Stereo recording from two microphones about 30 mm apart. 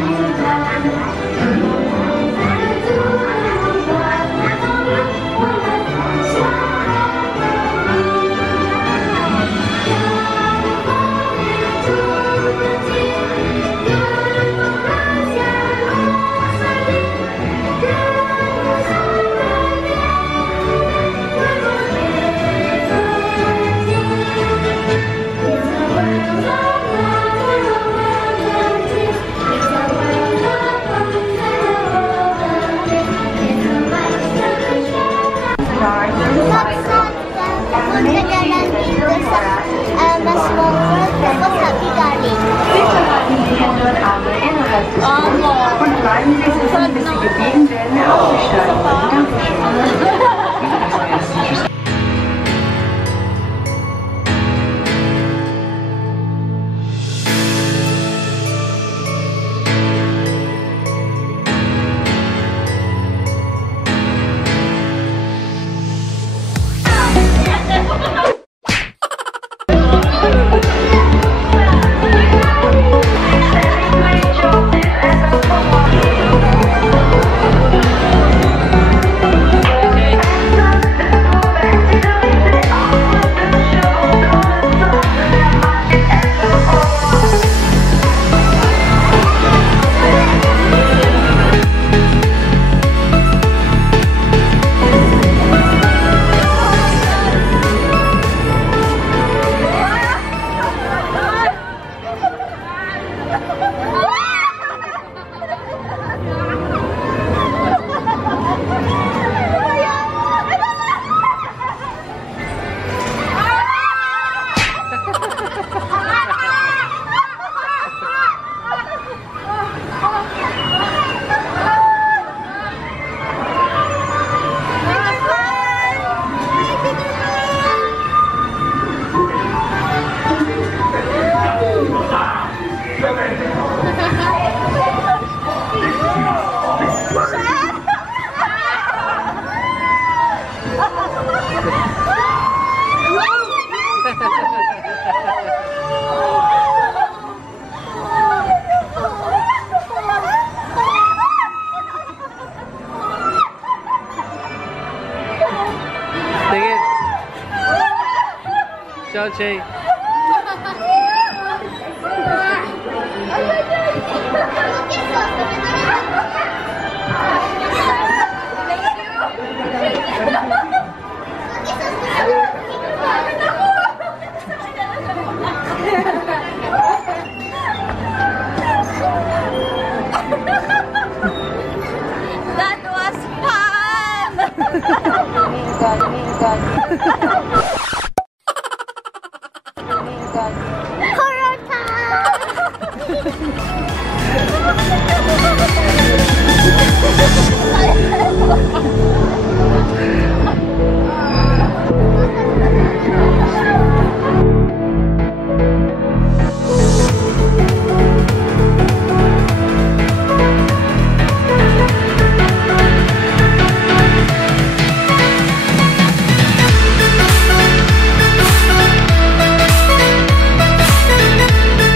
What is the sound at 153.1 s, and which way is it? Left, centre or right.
Dog, centre.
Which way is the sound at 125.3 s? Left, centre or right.
Right.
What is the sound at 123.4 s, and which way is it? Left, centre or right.
Music, centre.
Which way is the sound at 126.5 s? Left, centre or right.
Centre.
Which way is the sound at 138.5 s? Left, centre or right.
Centre.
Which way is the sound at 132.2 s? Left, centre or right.
Centre.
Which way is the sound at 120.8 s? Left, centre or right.
Centre.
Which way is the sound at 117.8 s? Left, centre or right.
Centre.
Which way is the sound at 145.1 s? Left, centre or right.
Centre.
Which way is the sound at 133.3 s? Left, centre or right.
Centre.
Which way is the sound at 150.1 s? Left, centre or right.
Centre.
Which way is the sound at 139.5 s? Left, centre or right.
Centre.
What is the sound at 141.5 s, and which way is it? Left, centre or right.
Music, centre.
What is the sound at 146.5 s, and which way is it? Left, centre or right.
Chatter, centre.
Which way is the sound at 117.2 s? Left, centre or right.
Right.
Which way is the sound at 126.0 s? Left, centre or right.
Centre.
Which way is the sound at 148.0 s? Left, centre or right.
Centre.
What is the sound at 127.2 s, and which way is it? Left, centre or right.
Music, centre.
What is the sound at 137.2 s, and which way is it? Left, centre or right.
Music, right.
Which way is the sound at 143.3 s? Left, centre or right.
Right.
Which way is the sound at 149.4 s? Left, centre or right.
Centre.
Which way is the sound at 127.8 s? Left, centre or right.
Centre.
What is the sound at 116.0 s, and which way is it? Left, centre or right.
Run, centre.